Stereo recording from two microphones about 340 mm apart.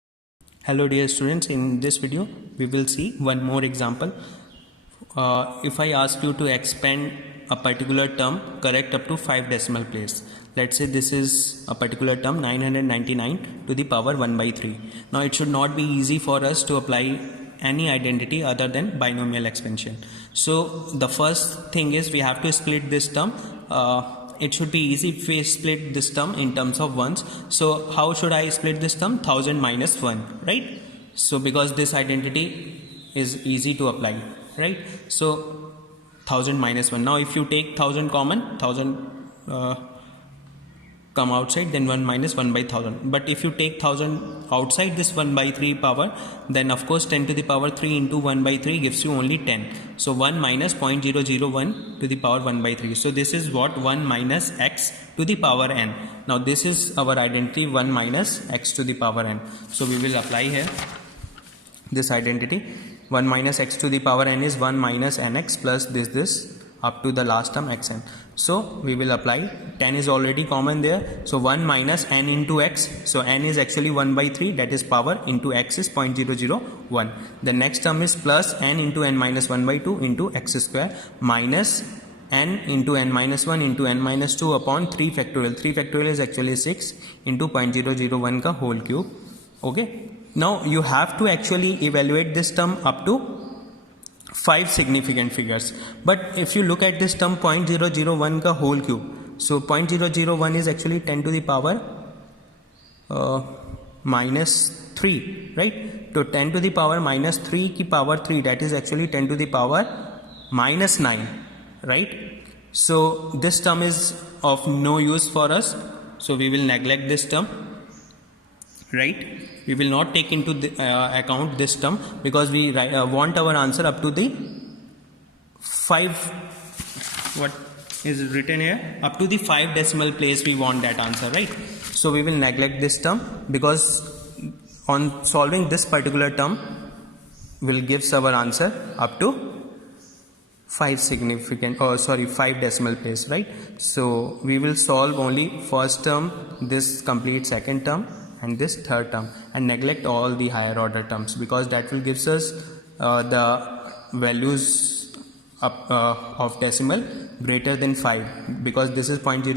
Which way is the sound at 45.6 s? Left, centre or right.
Centre.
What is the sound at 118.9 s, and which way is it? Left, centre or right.
A man's voice, left.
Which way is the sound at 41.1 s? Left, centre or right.
Centre.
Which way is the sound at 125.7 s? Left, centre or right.
Centre.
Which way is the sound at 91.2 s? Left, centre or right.
Centre.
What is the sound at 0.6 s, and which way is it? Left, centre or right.
A man's voice, centre.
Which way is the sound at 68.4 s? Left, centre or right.
Centre.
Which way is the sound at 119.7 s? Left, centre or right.
Centre.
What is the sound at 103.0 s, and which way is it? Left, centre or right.
A man's voice, centre.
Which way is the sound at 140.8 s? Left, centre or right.
Centre.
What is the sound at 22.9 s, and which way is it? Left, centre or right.
A man's voice, centre.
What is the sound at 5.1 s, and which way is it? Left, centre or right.
A man's voice, centre.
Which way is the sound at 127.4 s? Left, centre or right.
Left.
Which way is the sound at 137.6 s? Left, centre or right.
Centre.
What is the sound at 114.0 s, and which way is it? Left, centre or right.
A man's voice, centre.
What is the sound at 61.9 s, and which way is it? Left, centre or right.
A man's voice, centre.